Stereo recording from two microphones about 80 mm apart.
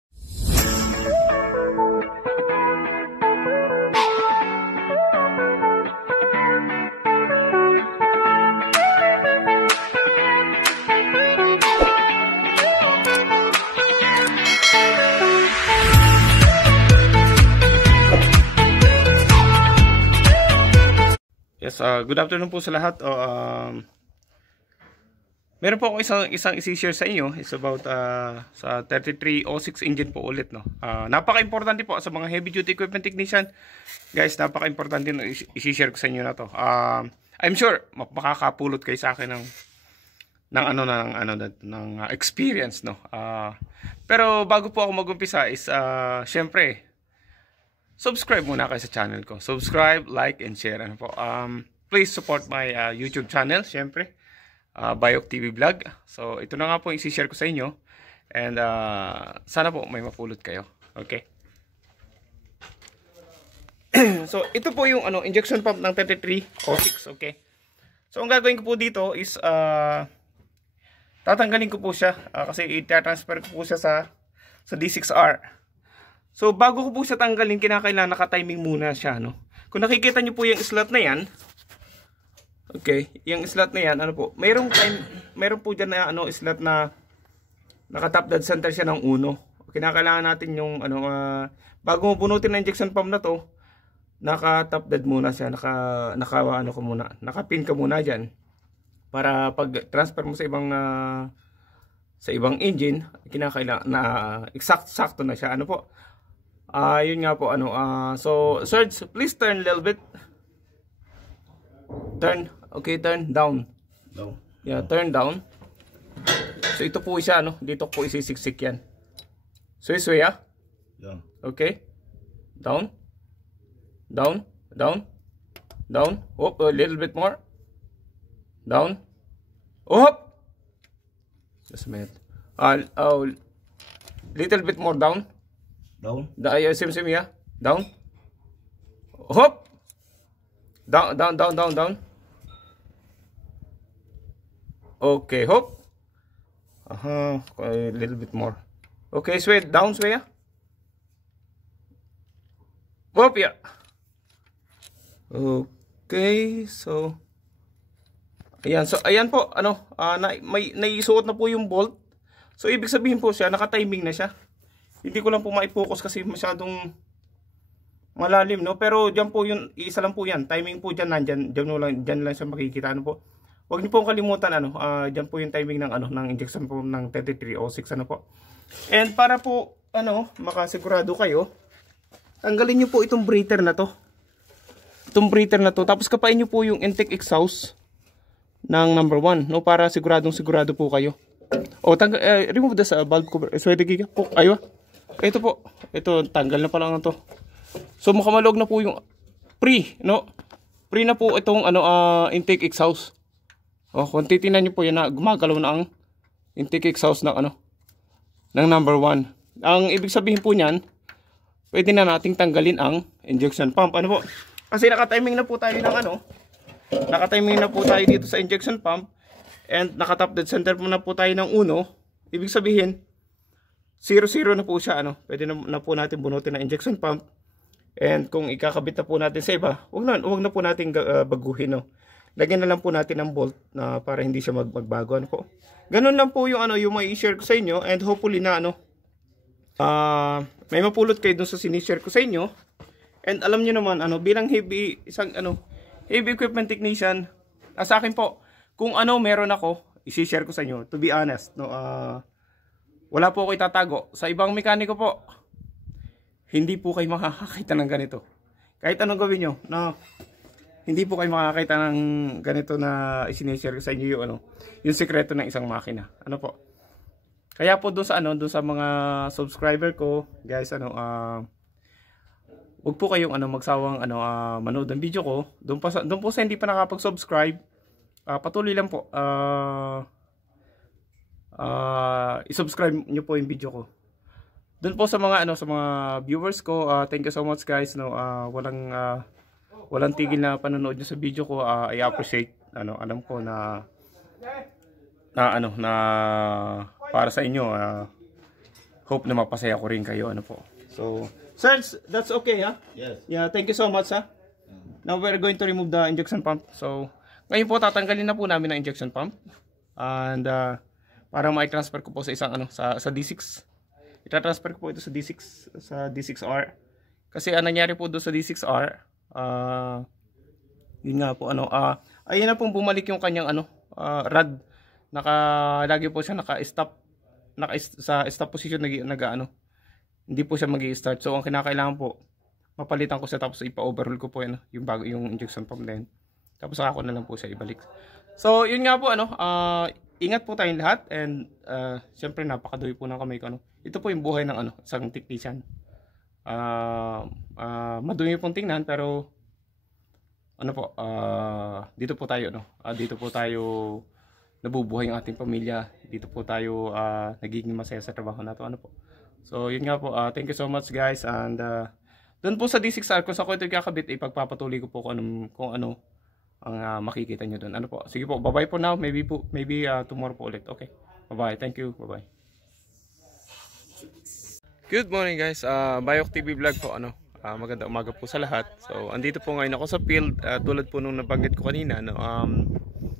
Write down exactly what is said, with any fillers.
Yes, uh, good afternoon po sa lahat. Uh, um, meron po ako isang, isang isi-share sa inyo. It's about uh, sa thirty-three oh six engine po ulit. No? Uh, napaka-importante po sa mga heavy-duty equipment technician. Guys, napaka-importante na isi-share ko sa inyo na to. Uh, I'm sure makakapulot kayo sa akin ng ng ano ng ano ng uh, experience, no. Uh, pero bago po ako mag-umpisa is uh, syempre subscribe muna kayo sa channel ko. Subscribe, like, and share. Ano po? Um, please support my uh, YouTube channel, syempre. Uh, Bayok T V Vlog. So, ito na nga po yung isi-share ko sa inyo. And uh, sana po may mapulot kayo. Okay? So, ito po yung ano, injection pump ng thirty-three oh six. Okay? So, ang gagawin ko po dito is uh, tatanggalin ko po siya. Uh, kasi i-transfer ko po siya sa, sa D six R. So, bago ko po siya tanggalin, kinakailangan naka-timing muna siya, no? Kung nakikita nyo po yung slot na yan, okay, yung slot na yan, ano po, mayroong time, mayroon po dyan na, ano, slot na naka-top dead center siya ng uno. Kinakailangan natin yung, ano, uh, bago mo bunutin na injection pump na to, naka-top dead muna siya, naka, naka, ano ko muna, naka-pin ka muna dyan, para pag-transfer mo sa ibang, uh, sa ibang engine, kinakailangan na, uh, exact-sakto na siya, ano po. Ah, uh, yun nga po, ano, uh, so, Serge, please turn a little bit. Turn, okay, turn down. Down. Yeah, turn down. So, ito po siya, ano, dito po isisiksik yan. So, this way, ah? Yeah. Okay. Down. Down. Down. Down. Oh, a little bit more. Down. Oh! Just a minute. Uh, oh, little bit more down. Down. Da, sim sim ya. Down. Hop. Down down down down down. Okay, hop. Uh-huh. A little bit more. Okay, sway down, sway ya. Hop ya. Okay, so ayan, so ayan po, ano, uh, na, may naisuot na po yung bolt. So ibig sabihin po siya, naka-timing na siya. Hindi ko lang po mai-focus kasi masyadong malalim, no? Pero diyan po yun, isa lang po yan. Timing po diyan nandiyan, diyan lang, diyan lang siya makikita, ano po. Huwag niyo po kalimutan, ano, uh, diyan po yung timing ng ano ng injection pump ng thirty-three oh six, ano po. And para po ano, makasigurado kayo, tanggalin niyo po itong breather na to. Itong breather na to, tapos kapain niyo po yung intake exhaust ng number one, no, para siguradong sigurado po kayo. O, tanggal, uh, remove the uh, valve cover. Swede giga po, aywa. Ito po, ito tanggal na pa lang to. So makamalog na po yung pre, no? Pre na po itong ano uh, intake exhaust. Oh, kung titingnan nyo po yan na gumagalaw na ang intake exhaust ng ano, ng number one. Ang ibig sabihin po niyan, pwede na nating tanggalin ang injection pump. Ano po? Kasi naka-timing na po tayo ng ano, naka-timing na po tayo dito sa injection pump and naka-top dead center po na po tayo ng uno. Ibig sabihin, zero zero na po siya, ano. Pwede na, na po natin bunutin ang injection pump. And kung ikakabit na po natin sa iba, huwag na, huwag na po natin uh, baguhin, no. Lagyan na lang po natin ng bolt na para hindi siya mag magbago, ano po. Ganun lang po yung ano, yung may i-share ko sa inyo, and hopefully na ano, uh, may mapulot kayo dun sa sinishare ko sa inyo. And alam niyo naman, ano, bilang heavy isang ano, heavy equipment technician, uh, sa akin po, kung ano meron ako, i-share ko sa inyo. To be honest, no, uh, wala po ako itatago. Sa ibang mekaniko po, hindi po kayo makakakita ng ganito. Kahit anong gawin nyo, no, hindi po kayo makakita ng ganito na isinishare ko sa inyo yung, ano, yung sekreto ng isang makina. Ano po? Kaya po doon sa, ano, doon sa mga subscriber ko, guys, ano, uh, huwag po kayong ano, magsawang ano, uh, manood ng video ko. Doon, pa sa, doon po sa hindi pa nakapag-subscribe, uh, patuloy lang po. Uh, uh, i-subscribe nyo po yung video ko. Doon po sa mga ano, sa mga viewers ko, uh, thank you so much guys, no, uh, walang uh, walang tigil na panonood niyo sa video ko. uh, I appreciate, ano, alam ko na na ano, na para sa inyo, uh, hope na mapasaya ko rin kayo, ano po. So, sir, that's okay, ha? Yes. Yeah, thank you so much, ha? Now we're going to remove the injection pump. So, ngayon po tatanggalin na po namin ang injection pump. And uh, para ma-transfer ko po sa isang ano, sa sa D six. Ita-transfer ko po ito sa D six, sa D six R. Kasi ang nangyari po doon sa D six R, uh, yun nga po, ano, uh, ayun na pong bumalik yung kanyang ano, uh, rod. Naka, lagi po siya naka-stop, naka sa stop position nag, nag ano, hindi po siya magi-start. So ang kinakailangan po, mapalitan ko siya, tapos ipa-overhaul ko po yan, yung bago yung injection pump din. Tapos ako na lang po siya ibalik. So yun nga po, ano, uh, ingat po tayong lahat, and uh, syempre napakaduwi po ng kamay ko, ano. Ito po yung buhay ng ano, isang technician. Uh, uh, madumi pong tingnan, pero ano po, uh, dito po tayo, no? Uh, dito po tayo nabubuhay ang ating pamilya. Dito po tayo uh, nagiging masaya sa trabaho na to, ano po. So yun nga po, uh, thank you so much guys, and uh, doon po sa D six R, kung sa ko ito kakabit, ipagpapatuloy ko po kung ano, kung ano ang uh, makikita nyo doon. Ano po, sige po, bye bye for now. Maybe po, maybe uh, tomorrow po ulit. Okay, bye bye, thank you, bye bye. Good morning guys, uh, Bayok T V vlog po, ano, uh, magandang umaga po sa lahat. So andito po ngayon ako sa field, uh, tulad po nung nabanggit ko kanina, no, um,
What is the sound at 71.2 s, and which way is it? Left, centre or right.
Speech, centre.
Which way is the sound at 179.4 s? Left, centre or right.
Left.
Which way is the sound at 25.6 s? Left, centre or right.
Left.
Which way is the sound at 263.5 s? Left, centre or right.
Left.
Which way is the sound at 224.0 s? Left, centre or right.
Left.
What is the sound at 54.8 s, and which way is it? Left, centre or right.
Speech, left.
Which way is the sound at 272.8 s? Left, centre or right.
Left.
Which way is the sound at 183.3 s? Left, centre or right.
Left.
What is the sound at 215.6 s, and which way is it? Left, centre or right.
Speech, centre.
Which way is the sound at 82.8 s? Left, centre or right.
Centre.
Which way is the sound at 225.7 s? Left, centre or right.
Left.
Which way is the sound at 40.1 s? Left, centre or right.
Left.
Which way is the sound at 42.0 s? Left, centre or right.
Left.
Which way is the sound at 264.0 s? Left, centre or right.
Left.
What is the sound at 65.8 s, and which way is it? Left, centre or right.
Speech, left.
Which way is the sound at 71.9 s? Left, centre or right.
Centre.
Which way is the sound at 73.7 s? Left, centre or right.
Left.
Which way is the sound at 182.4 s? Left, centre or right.
Left.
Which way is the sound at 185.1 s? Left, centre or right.
Left.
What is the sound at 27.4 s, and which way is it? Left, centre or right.
Speech, left.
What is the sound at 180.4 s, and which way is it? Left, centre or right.
Speech, left.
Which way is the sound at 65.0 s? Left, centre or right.
Centre.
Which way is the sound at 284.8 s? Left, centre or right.
Left.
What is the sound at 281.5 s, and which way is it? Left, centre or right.
Speech, left.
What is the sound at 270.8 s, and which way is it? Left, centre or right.
Speech, left.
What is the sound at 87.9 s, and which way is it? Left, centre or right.
Speech, left.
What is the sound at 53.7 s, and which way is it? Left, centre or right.
Speech, left.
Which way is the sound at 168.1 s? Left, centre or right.
Left.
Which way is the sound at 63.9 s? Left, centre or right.
Left.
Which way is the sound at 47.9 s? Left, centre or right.
Left.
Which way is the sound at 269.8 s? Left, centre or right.
Left.